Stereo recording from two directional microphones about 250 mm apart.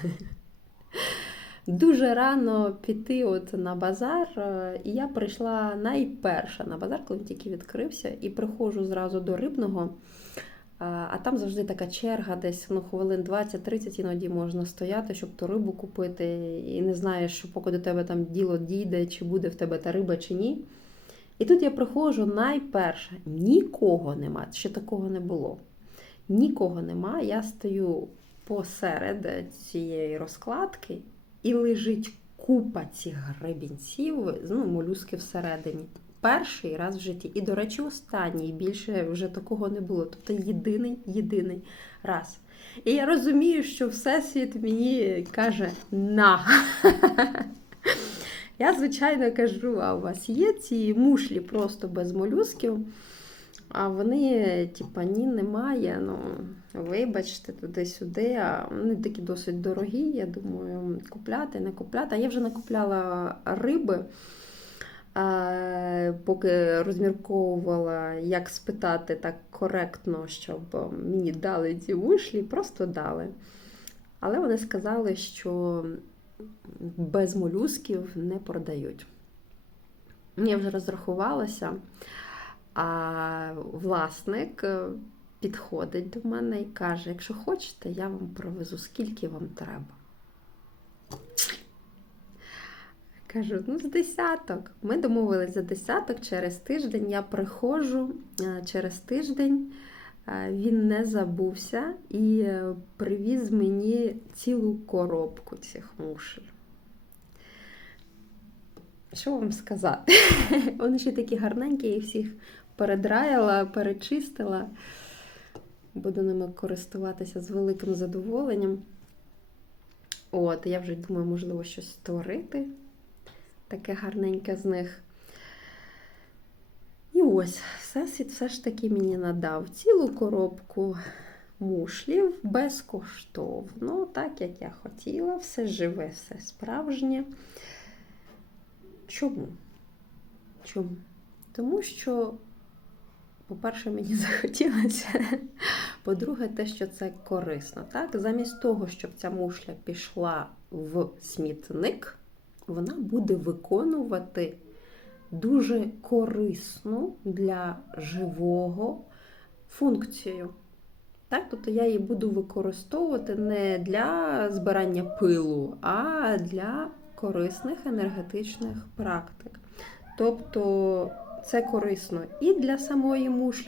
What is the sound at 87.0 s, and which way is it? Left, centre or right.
Speech, centre.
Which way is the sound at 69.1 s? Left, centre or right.
Centre.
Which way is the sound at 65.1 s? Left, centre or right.
Centre.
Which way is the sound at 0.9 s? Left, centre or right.
Centre.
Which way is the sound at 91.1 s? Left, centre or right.
Left.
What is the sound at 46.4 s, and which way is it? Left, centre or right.
Speech, centre.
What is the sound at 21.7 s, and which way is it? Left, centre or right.
Speech, centre.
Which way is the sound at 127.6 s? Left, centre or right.
Centre.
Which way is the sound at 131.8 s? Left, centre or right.
Centre.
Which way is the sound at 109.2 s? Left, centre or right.
Centre.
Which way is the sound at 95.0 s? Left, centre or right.
Centre.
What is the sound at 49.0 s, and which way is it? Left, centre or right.
Speech, centre.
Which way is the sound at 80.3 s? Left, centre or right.
Centre.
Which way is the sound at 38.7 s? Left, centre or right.
Centre.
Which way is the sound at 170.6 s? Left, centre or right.
Centre.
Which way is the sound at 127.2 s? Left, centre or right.
Centre.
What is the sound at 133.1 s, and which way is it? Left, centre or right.
Speech, left.